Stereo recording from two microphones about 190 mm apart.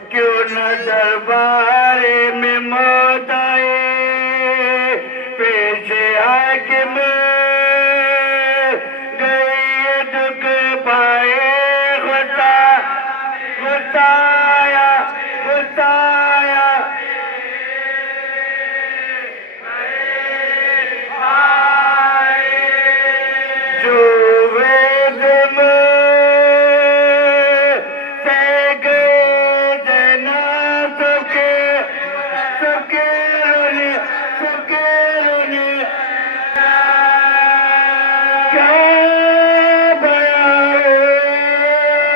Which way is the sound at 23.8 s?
15° left (ahead or behind).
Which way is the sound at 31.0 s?
10° left (ahead or behind).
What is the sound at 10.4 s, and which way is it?
Mantra, 10° left (ahead or behind).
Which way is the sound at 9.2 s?
10° left (ahead or behind).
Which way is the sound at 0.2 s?
10° left (ahead or behind).